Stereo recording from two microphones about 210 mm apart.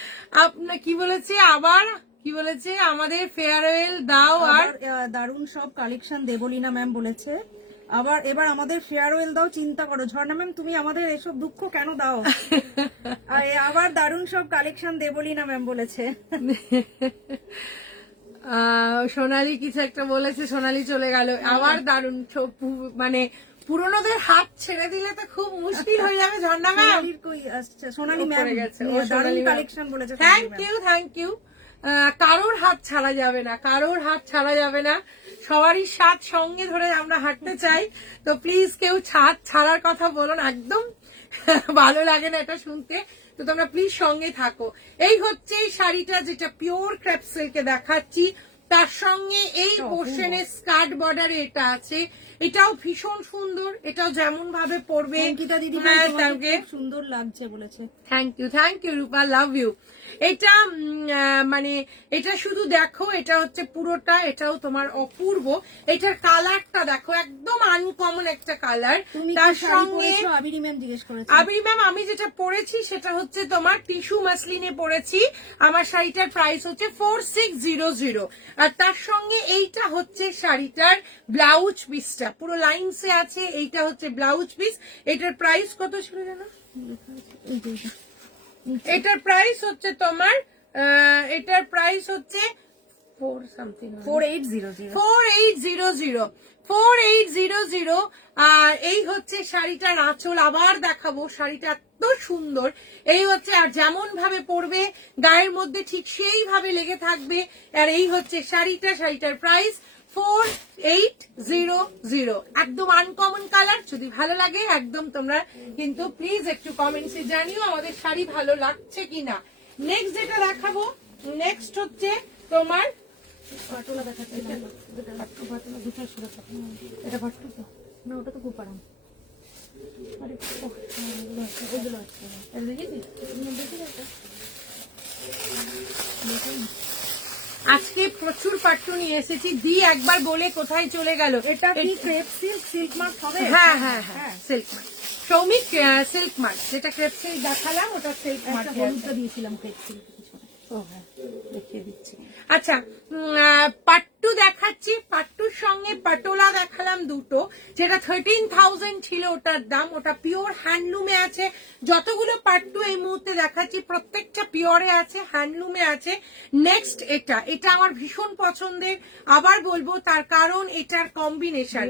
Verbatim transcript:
আপনার কি বলেছে আবার কি বলেছে আমাদের ফেয়ারওয়েল দাও আর দারুণ সব কালেকশন দেবলীনা ম্যাম বলেছে আবার এবার আমাদের ফেয়ারওয়েল দাও চিন্তা করো ঝর্ণা ম্যাম তুমি আমাদের এসব দুঃখ কেন দাও আবার দারুণ সব কালেকশন দেবলীনা ম্যাম বলেছে সোনালি কিছু একটা বলেছে সোনালি চলে গেল আবার দারুণ মানে পুরনোদের হাত ছেড়ে দিলে তো খুব মুশকিল হয়ে যাবে ঝর্ণা ম্যাম সোনালি ম্যাম দারুণ কালেকশন বলেছে থ্যাংক ইউ থ্যাংক ইউ কারোর হাত ছাড়া যাবে না কারোর হাত ছাড়া যাবে না সবারই সাথ সঙ্গে ধরে আমরা হাঁটতে চাই তো প্লিজ কেউ হাত ছাড়ার কথা বলো না একদম ভালো লাগে না এটা শুনতে তো তোমরা প্লিজ সঙ্গে থাকো এই হচ্ছে এই শাড়িটা যেটা পিওর ক্রেপ সিল্কে দেখাচ্ছি তার সঙ্গে এই পোর্শনের স্কার্ট বর্ডারে এটা আছে এটাও ভীষণ সুন্দর এটাও যেমন ভাবে পরবে অঙ্কিতা দিদি সুন্দর লাগছে বলেছে thank you thank you Rupa love you এটা মানে এটা শুধু দেখো এটা হচ্ছে পুরোটা এটাও তোমার অপূর্ব এটার কালারটা দেখো একদম আনকমন একটা কালার তার সঙ্গে আবিরি ম্যাম জিজ্ঞেস করেছে আবিরি ম্যাম আমি যেটা পরেছি সেটা হচ্ছে তোমার টিস্যু মাসলিনে পরেছি আমার শাড়িটার প্রাইস হচ্ছে ফোর সিক্স জিরো জিরো আর তার সঙ্গে এইটা হচ্ছে শাড়িটার ব্লাউজ পিসটা পুরো লাইনসে আছে এইটা হচ্ছে ব্লাউজ পিস এটার প্রাইস কত ছিল জানো এটার প্রাইস হচ্ছে তোমার এটার প্রাইস হচ্ছে four something four eight zero zero four eight zero zero four eight zero zero আর এই হচ্ছে শাড়িটার আঁচল আবার দেখাবো শাড়িটা এত সুন্দর এই হচ্ছে আর যেমন ভাবে পরবে গায়ের মধ্যে ঠিক সেইভাবে লেগে থাকবে আর এই হচ্ছে শাড়িটা শাড়িটার price four eight zero zero একদম আনকমন কালার যদি ভালো লাগে একদম তোমরা কিন্তু প্লিজ একটু কমেন্টসে জানিও আমাদের শাড়ি ভালো লাগছে কিনা নেক্সট যেটা দেখাবো নেক্সট হচ্ছে তোমার পাটোলা দেখাচ্ছি এটা পাট্টু তো না ওটা তো খুব আরাম আরে ওগুলো আছে দেখেছিস আজকে প্রচুর পাট্টু নিয়ে এসেছি দি একবার বলে কোথায় চলে গেল এটা কি ক্রেপ সিল্ক সিল্ক মার্ক হবে হ্যাঁ হ্যাঁ হ্যাঁ silk mark Soumik silk mark যেটা ক্রেপ সিল্ক দেখালাম ওটা সিল্ক মার্ক হলুদটা দিয়েছিলাম ক্রেপ সিল্ক ও হ্যাঁ দেখিয়ে দিচ্ছি আচ্ছা পাট্টু দেখাচ্ছি পাট্টুর সঙ্গে পাটোলা দেখালাম দুটো যেটা থার্টিন থাউজেন্ড ছিল ওটার দাম ওটা পিওর হ্যান্ডলুমে আছে যতগুলো পাট্টু এই মুহূর্তে দেখাচ্ছি প্রত্যেকটা পিওরে আছে হ্যান্ডলুমে আছে নেক্সট এটা এটা আমার ভীষণ পছন্দের আবার বলবো তার কারণ এটার কম্বিনেশন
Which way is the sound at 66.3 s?
15° left (ahead or behind).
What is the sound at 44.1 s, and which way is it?
A woman's voice, 15° left (ahead or behind).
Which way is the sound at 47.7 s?
10° left (ahead or behind).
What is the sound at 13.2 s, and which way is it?
A woman's voice, 15° right (ahead or behind).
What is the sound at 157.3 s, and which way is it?
Speech, 10° left (ahead or behind).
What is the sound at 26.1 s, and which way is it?
A woman's voice, 15° left (ahead or behind).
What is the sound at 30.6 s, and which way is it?
A woman's voice, 10° left (ahead or behind).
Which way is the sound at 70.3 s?
20° right (ahead or behind).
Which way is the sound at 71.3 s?
10° left (ahead or behind).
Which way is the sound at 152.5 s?
10° left (ahead or behind).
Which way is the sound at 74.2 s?
10° left (ahead or behind).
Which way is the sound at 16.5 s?
10° left (ahead or behind).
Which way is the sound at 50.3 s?
15° left (ahead or behind).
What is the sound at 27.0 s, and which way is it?
Speech, 15° right (ahead or behind).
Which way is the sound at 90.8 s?
60° left (ahead or behind).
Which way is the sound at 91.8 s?
10° left (ahead or behind).